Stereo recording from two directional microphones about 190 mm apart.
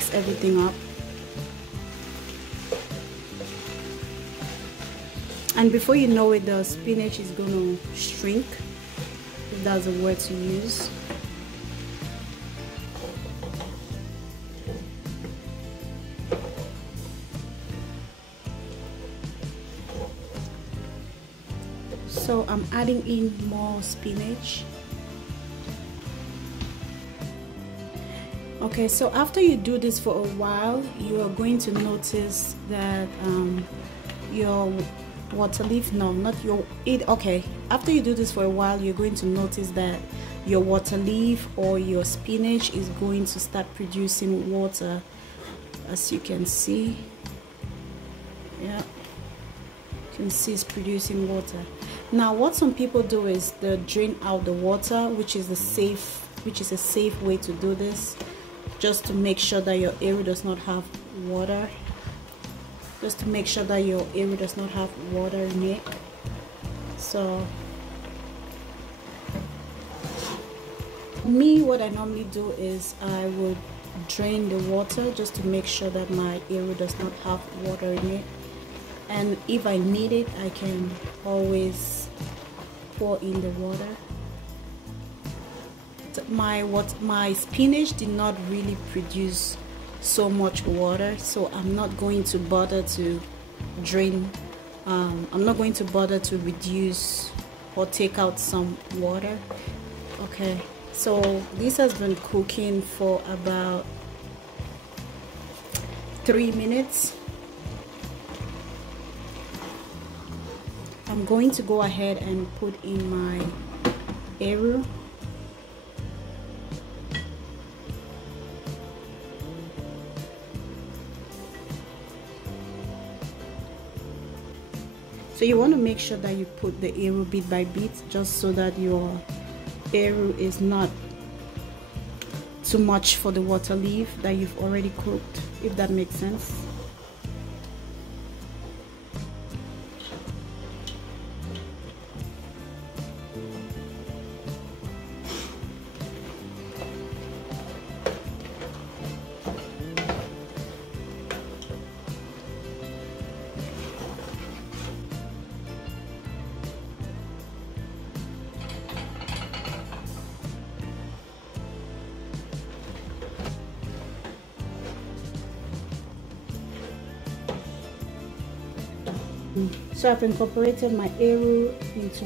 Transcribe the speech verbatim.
everything up. And before you know it, the spinach is going to shrink, if that's a word to use. So I'm adding in more spinach. Okay, so after you do this for a while, you are going to notice that um, your water leaf, no, not your, it, okay, after you do this for a while, you're going to notice that your water leaf or your spinach is going to start producing water, as you can see. Yeah, you can see it's producing water. Now what some people do is they drain out the water, which is the safe which is a safe way to do this, just to make sure that your area does not have water just to make sure that your area does not have water in it. So me, what I normally do is I would drain the water just to make sure that my area does not have water in it, and if I need it, I can always pour in the water. My what my spinach did not really produce so much water, so I'm not going to bother to drain um, I'm not going to bother to reduce or take out some water. Okay, so this has been cooking for about three minutes. I'm going to go ahead and put in my eru. So you want to make sure that you put the eru bit by bit, just so that your eru is not too much for the water leaf that you've already cooked, if that makes sense. So I've incorporated my eru into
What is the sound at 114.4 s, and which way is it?
Speech, 40° right (ahead or behind).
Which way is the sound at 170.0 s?
45° right (ahead or behind).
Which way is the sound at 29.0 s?
50° right (ahead or behind).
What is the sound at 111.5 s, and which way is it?
Speech, 40° right (ahead or behind).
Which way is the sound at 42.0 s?
45° right (ahead or behind).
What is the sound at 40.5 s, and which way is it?
Music, 40° right (ahead or behind).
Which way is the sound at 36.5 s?
50° right (ahead or behind).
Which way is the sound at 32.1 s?
40° right (ahead or behind).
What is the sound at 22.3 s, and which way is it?
A woman's voice, 55° right (ahead or behind).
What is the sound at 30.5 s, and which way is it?
Music, 40° right (ahead or behind).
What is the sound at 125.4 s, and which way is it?
A woman's voice, 50° right (ahead or behind).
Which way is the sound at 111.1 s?
50° right (ahead or behind).